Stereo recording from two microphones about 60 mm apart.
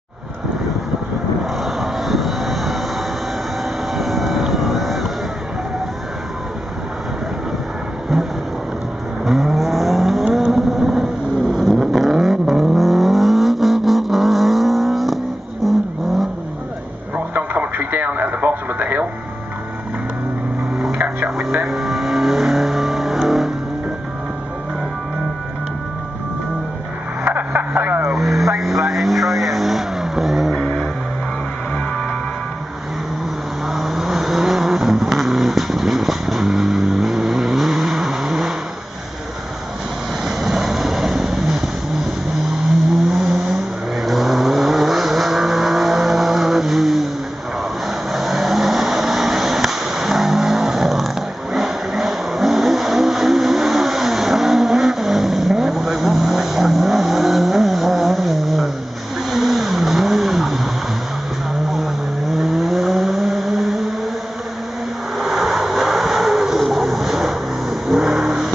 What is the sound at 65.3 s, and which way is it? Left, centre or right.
Vehicle, centre.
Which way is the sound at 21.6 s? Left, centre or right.
Centre.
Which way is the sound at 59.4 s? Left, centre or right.
Centre.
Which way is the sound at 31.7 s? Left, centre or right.
Centre.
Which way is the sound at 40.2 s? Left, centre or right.
Centre.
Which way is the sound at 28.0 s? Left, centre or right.
Centre.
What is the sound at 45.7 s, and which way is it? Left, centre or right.
Vehicle, centre.